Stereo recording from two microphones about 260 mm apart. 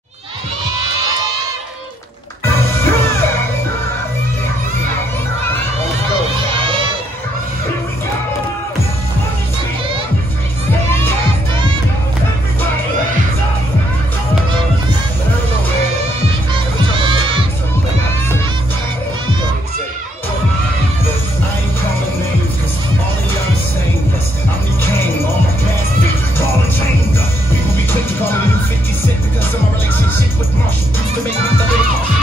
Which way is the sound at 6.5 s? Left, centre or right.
Centre.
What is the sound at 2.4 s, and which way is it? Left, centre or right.
Music, centre.